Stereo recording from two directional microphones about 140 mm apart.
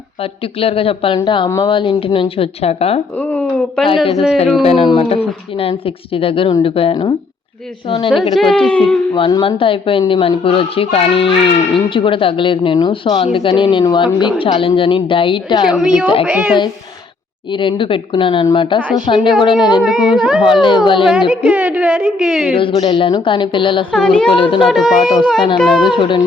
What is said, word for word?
Particular గా చెప్పాలంటే అమ్మ వాళ్ళ ఇంటి నుంచి వచ్చాక ప్యాకేజెస్ పెరిగిపోయాను అనమాట. ఫిఫ్టీ నైన్ సిక్స్టీ దగ్గర ఉండిపోయాను. సో నేను ఇక్కడికి వచ్చి వన్ మంత్ అయిపోయింది మణిపూర్ వచ్చి, కానీ ఇంచు కూడా తగ్గలేదు నేను. సో అందుకని నేను వన్ వీక్ ఛాలెంజ్ అని డైట్ అండ్ విత్ ఎక్సర్సైజ్ ఈ రెండు పెట్టుకున్నాను అనమాట. సో సండే కూడా నేను ఎందుకు హాలిడే ఇవ్వాలి అని చెప్పి ఈరోజు కూడా వెళ్ళాను, కానీ పిల్లలు అసలు ఊరుకోలేదు, నాతో పాటు వస్తానన్నారు. చూడండి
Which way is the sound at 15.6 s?
5° right (ahead or behind).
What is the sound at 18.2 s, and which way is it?
A woman's voice, 35° left (ahead or behind).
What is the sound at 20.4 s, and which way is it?
A woman's voice, 35° left (ahead or behind).